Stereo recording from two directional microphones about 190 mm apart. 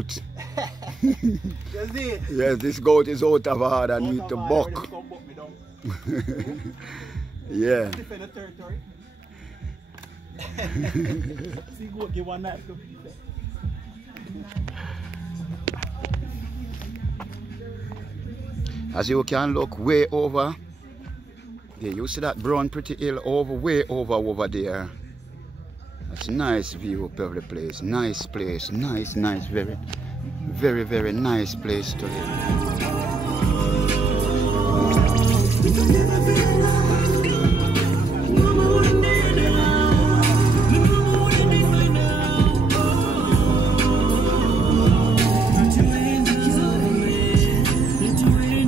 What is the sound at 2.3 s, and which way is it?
Speech, centre (ahead or behind).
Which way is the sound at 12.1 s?
35° right (ahead or behind).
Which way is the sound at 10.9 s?
5° right (ahead or behind).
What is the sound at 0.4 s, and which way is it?
Laughter, 20° right (ahead or behind).